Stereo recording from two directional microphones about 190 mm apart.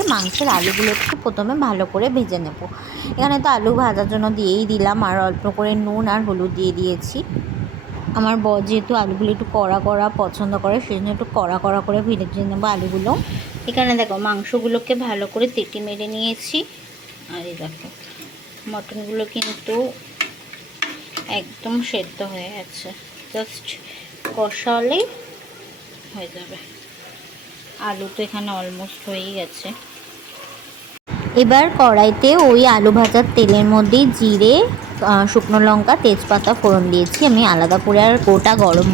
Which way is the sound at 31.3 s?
25° right (ahead or behind).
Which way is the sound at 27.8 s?
5° right (ahead or behind).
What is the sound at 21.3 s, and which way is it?
Speech, centre (ahead or behind).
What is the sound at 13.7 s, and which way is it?
Speech, 10° right (ahead or behind).